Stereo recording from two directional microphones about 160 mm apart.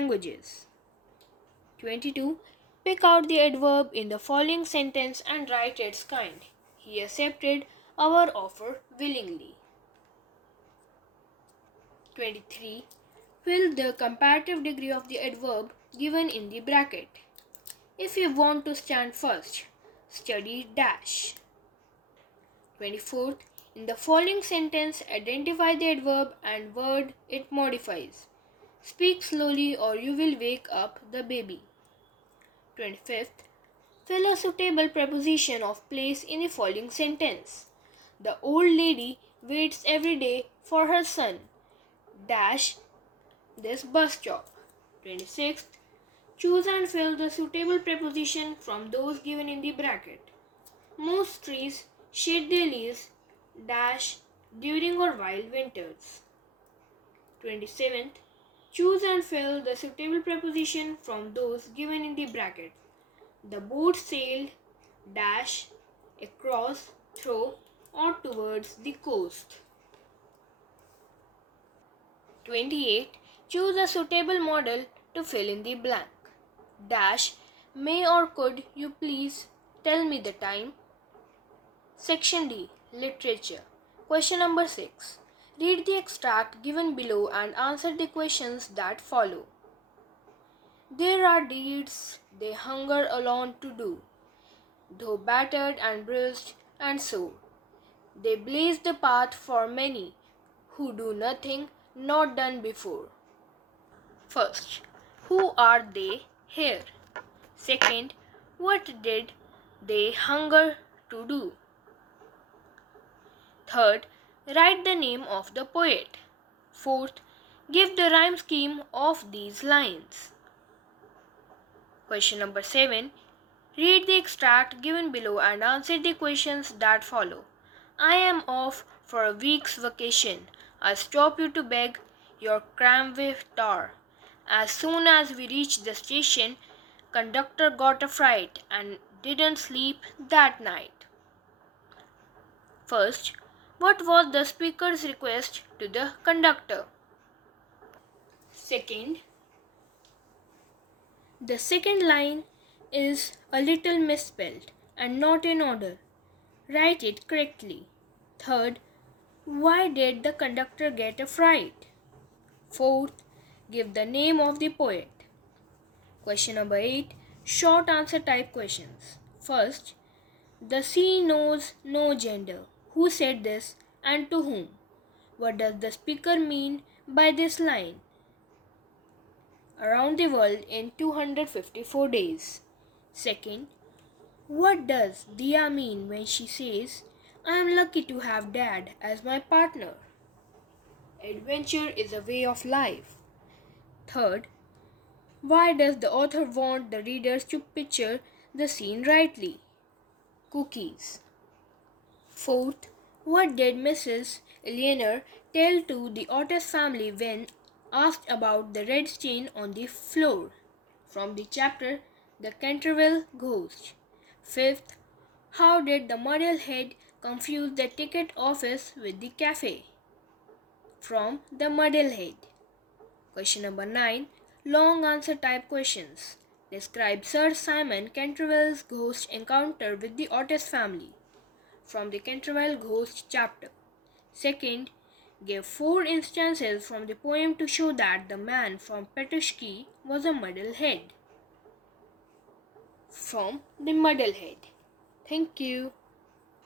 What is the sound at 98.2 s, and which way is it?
Speech, 30° left (ahead or behind).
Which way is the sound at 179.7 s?
90° left.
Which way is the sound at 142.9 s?
35° left (ahead or behind).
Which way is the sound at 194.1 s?
90° left.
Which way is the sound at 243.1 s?
80° left.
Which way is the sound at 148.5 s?
40° left (ahead or behind).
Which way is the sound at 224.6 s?
90° left.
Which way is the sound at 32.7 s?
55° left (ahead or behind).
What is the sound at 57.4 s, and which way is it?
A woman's voice, 45° left (ahead or behind).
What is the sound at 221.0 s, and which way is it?
A woman's voice, 90° left.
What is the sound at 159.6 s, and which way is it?
Speech, 90° left.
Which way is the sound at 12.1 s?
55° left (ahead or behind).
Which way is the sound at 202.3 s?
55° left (ahead or behind).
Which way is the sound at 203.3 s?
90° left.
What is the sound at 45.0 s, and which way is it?
A woman's voice, 40° left (ahead or behind).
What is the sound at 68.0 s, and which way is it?
Speech, 45° left (ahead or behind).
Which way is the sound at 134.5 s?
45° left (ahead or behind).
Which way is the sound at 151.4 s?
90° left.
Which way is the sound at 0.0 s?
80° left.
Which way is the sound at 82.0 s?
25° left (ahead or behind).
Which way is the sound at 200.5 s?
60° left (ahead or behind).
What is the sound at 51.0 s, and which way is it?
A woman's voice, 45° left (ahead or behind).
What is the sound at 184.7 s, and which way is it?
A woman's voice, 90° left.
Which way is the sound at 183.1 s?
90° left.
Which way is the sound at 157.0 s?
90° left.